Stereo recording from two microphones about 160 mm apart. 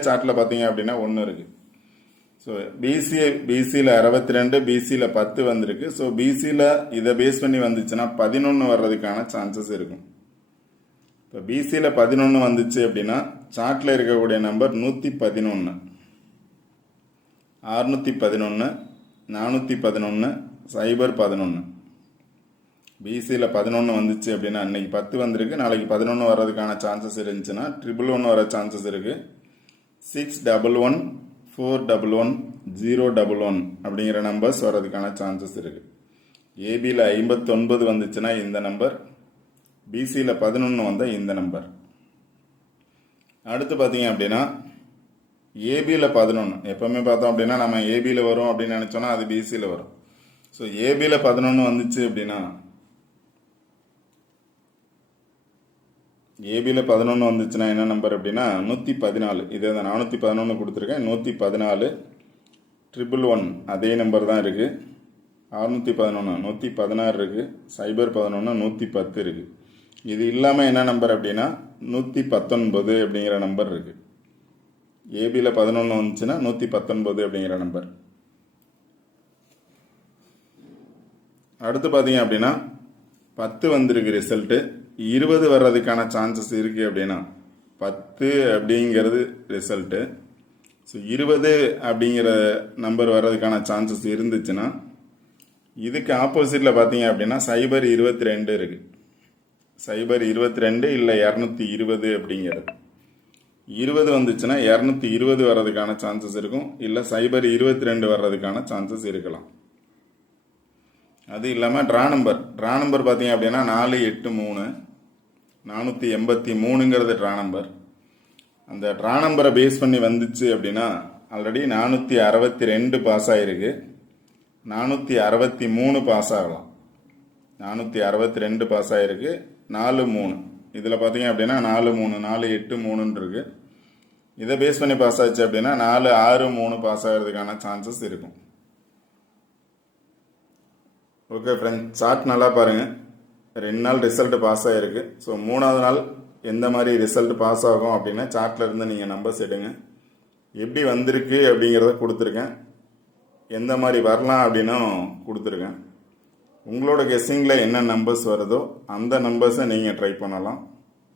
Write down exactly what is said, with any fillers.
சார்ட்டில் பார்த்தீங்க அப்படின்னா ஒன்று இருக்குது. ஸோ பிசிஏ பிசியில் அறுபத்தி ரெண்டு பிசியில் பத்து வந்திருக்கு. ஸோ பிசியில் இதை பேஸ் பண்ணி வந்துச்சுன்னா பதினொன்று வர்றதுக்கான சான்சஸ் இருக்கும். இப்போ பிசியில் பதினொன்று வந்துச்சு அப்படின்னா சார்ட்டில் இருக்கக்கூடிய நம்பர் நூற்றி பதினொன்று, அறுநூற்றி பதினொன்று, நானூற்றி பதினொன்று, சைபர் பதினொன்று. பிசியில் பதினொன்று வந்துச்சு அப்படின்னா அன்னைக்கு பத்து வந்திருக்கு, நாளைக்கு பதினொன்று வர்றதுக்கான சான்சஸ் இருந்துச்சுன்னா ட்ரிபிள் ஒன் வர சான்சஸ் இருக்குது. Six double one four double one zero double one அப்படிங்கிற நம்பர்ஸ் வர்றதுக்கான சான்சஸ் இருக்குது. ஏபியில் ஐம்பத்தொன்பது வந்துச்சுன்னா இந்த நம்பர், பிசியில் பதினொன்று வந்தால் இந்த நம்பர். அடுத்து பார்த்தீங்க அப்படின்னா ஏபியில் பதினொன்று, எப்பவுமே பார்த்தோம் அப்படின்னா நம்ம ஏபியில் வரும் அப்படின்னு நினச்சோன்னா அது பிசியில் வரும். ஸோ ஏபியில் பதினொன்று வந்துச்சு அப்படின்னா ஏபியில் பதினொன்று வந்துச்சுன்னா என்ன நம்பர் அப்படின்னா நூற்றி பதினாலு. இதே தான் நானூற்றி பதினொன்று கொடுத்துருக்கேன், நூற்றி பதினாலு, ட்ரிபிள் ஒன் அதே நம்பர் தான் இருக்குது, அறுநூற்றி பதினொன்று நூற்றி பதினாறு இருக்குது, சைபர் பதினொன்று நூற்றி பத்து இருக்குது. இது இல்லாமல் என்ன நம்பர் அப்படின்னா நூற்றி பத்தொன்பது அப்படிங்கிற நம்பர் இருக்குது. ஏபியில் பதினொன்று வந்துச்சுன்னா நூற்றி பத்தொன்பது அப்படிங்கிற நம்பர். அடுத்து பார்த்தீங்க அப்படின்னா பத்து வந்திருக்கு ரிசல்ட்டு, இருபது வர்றதுக்கான சான்சஸ் இருக்குது அப்படின்னா பத்து அப்படிங்கிறது ரிசல்ட்டு. ஸோ இருபது அப்படிங்கிற நம்பர் வர்றதுக்கான சான்சஸ் இருந்துச்சுன்னா இதுக்கு ஆப்போசிட்டில் பார்த்தீங்க அப்படின்னா சைபர் இருபத்தி ரெண்டு இருக்குது. சைபர் இருபத்தி ரெண்டு இல்லை இரநூத்தி இருபது அப்படிங்கிறது. இருபது வந்துச்சுன்னா இரநூத்தி இருபது வர்றதுக்கான சான்சஸ் இருக்கும், இல்லை சைபர் இருபத்தி ரெண்டு வர்றதுக்கான சான்சஸ் இருக்கலாம். அது இல்லாமல் ட்ரா நம்பர் ட்ரா நம்பர் பார்த்தீங்க அப்படின்னா நாலு எட்டு மூணு நானூற்றி எண்பத்தி மூணுங்கிறது ட்ரா நம்பர். அந்த ட்ரா நம்பரை பேஸ் பண்ணி வந்துச்சு அப்படின்னா ஆல்ரெடி நானூற்றி அறுபத்தி ரெண்டு பாஸ் ஆகிருக்கு, நானூற்றி அறுபத்தி மூணு பாஸ் ஆகலாம். நானூற்றி அறுபத்தி ரெண்டு பாஸ் ஆகிருக்கு, நாலு மூணு இதில் பார்த்தீங்க அப்படின்னா நாலு மூணு நாலு எட்டு மூணுன்னு இருக்கு. இதை பேஸ் பண்ணி பாஸ் ஆச்சு அப்படின்னா நாலு ஆறு மூணு பாஸ் ஆகிறதுக்கான சான்சஸ் இருக்கும். ஓகே ஃப்ரெண்ட்ஸ், சார்ட் நல்லா பாருங்கள். ரெண்டு நாள் ரிசல்ட் பாஸ் ஆகிருக்கு. ஸோ மூணாவது நாள் எந்த மாதிரி ரிசல்ட் பாஸ் ஆகும் அப்படின்னா சார்ட்டில் இருந்து நீங்கள் நம்பர்ஸ் எடுங்க. எப்படி வந்திருக்கு அப்படிங்கிறத கொடுத்துருக்கேன், எந்த மாதிரி வரலாம் அப்படின்னும் கொடுத்துருக்கேன். உங்களோட கெஸ்ஸிங்கில் என்ன நம்பர்ஸ் வருதோ அந்த நம்பர்ஸை நீங்கள் ட்ரை பண்ணலாம்.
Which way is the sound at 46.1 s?
10° left (ahead or behind).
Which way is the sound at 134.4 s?
10° left (ahead or behind).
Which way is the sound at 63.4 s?
10° left (ahead or behind).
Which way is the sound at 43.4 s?
15° left (ahead or behind).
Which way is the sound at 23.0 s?
10° left (ahead or behind).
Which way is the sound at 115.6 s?
Centre (ahead or behind).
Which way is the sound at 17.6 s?
5° left (ahead or behind).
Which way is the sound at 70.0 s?
10° left (ahead or behind).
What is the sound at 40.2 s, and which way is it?
A man's voice, 10° left (ahead or behind).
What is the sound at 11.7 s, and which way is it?
Speech, 10° left (ahead or behind).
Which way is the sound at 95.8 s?
5° left (ahead or behind).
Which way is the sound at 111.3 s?
5° left (ahead or behind).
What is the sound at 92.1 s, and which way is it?
A man's voice, 5° left (ahead or behind).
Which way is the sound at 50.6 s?
10° left (ahead or behind).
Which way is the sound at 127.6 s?
5° left (ahead or behind).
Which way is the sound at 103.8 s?
10° left (ahead or behind).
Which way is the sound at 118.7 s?
5° left (ahead or behind).